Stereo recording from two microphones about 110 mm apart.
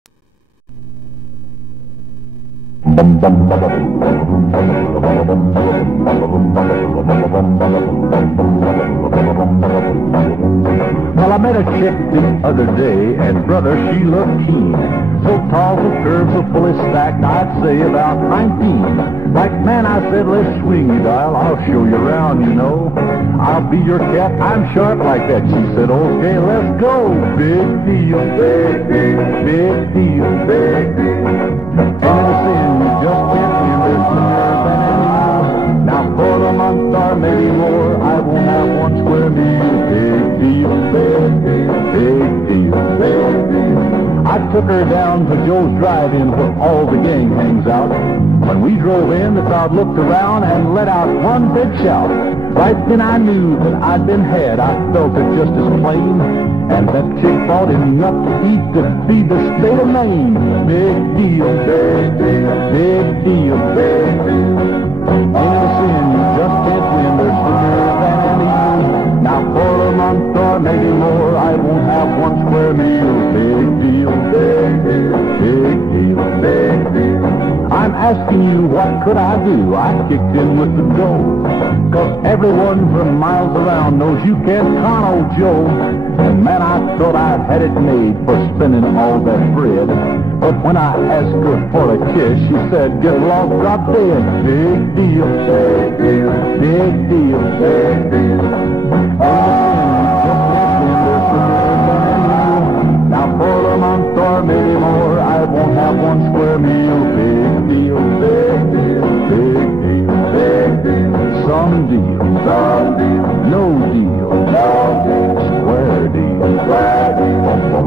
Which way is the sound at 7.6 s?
35° left (ahead or behind).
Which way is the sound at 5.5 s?
40° left (ahead or behind).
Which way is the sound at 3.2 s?
30° left (ahead or behind).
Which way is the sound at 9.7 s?
35° left (ahead or behind).